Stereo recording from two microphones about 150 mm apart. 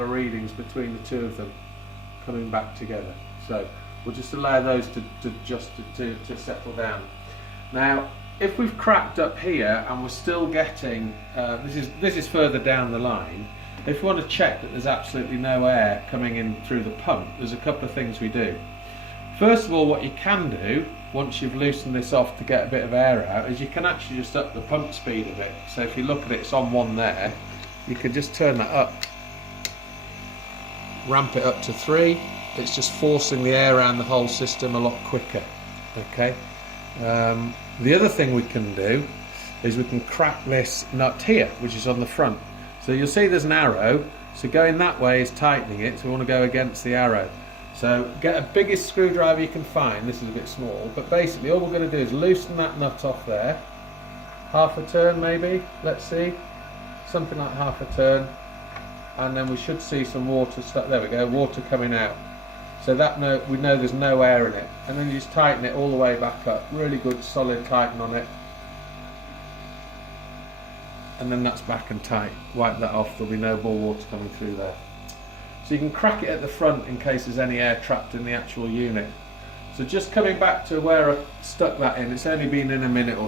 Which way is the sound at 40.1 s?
70° right (ahead or behind).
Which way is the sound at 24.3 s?
50° right (ahead or behind).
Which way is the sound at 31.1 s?
40° right (ahead or behind).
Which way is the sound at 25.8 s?
45° right (ahead or behind).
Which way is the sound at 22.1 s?
45° right (ahead or behind).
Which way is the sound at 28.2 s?
85° right.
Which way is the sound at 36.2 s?
75° right (ahead or behind).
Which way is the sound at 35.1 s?
65° right (ahead or behind).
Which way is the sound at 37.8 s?
80° right.